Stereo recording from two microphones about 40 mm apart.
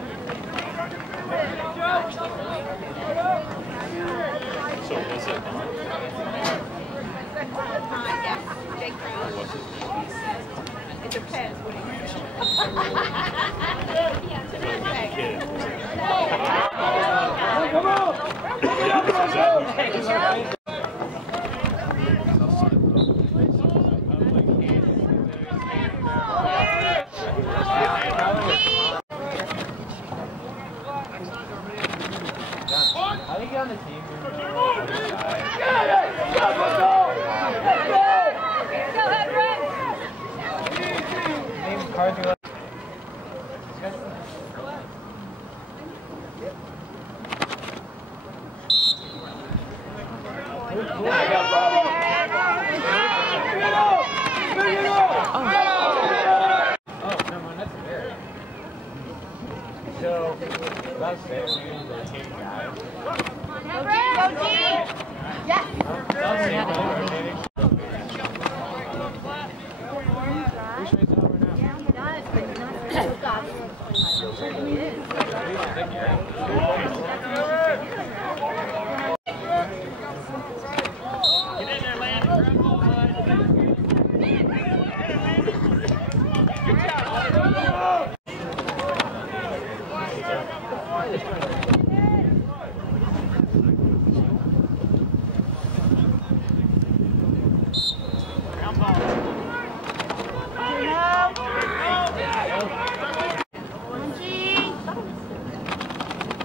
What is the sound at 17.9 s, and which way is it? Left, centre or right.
Run, centre.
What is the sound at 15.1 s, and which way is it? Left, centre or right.
Chatter, centre.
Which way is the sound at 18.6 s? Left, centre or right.
Left.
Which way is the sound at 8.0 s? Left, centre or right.
Left.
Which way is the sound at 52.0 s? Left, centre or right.
Right.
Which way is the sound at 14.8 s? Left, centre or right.
Left.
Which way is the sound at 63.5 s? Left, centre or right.
Right.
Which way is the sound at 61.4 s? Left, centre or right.
Centre.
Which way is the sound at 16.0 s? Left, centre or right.
Centre.